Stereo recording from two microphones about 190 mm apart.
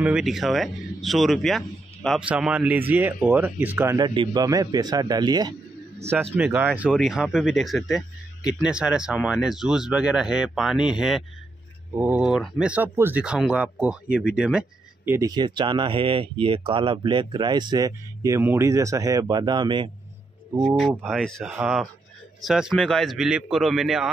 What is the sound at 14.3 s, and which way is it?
Speech, 5° right (ahead or behind).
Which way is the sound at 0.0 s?
5° right (ahead or behind).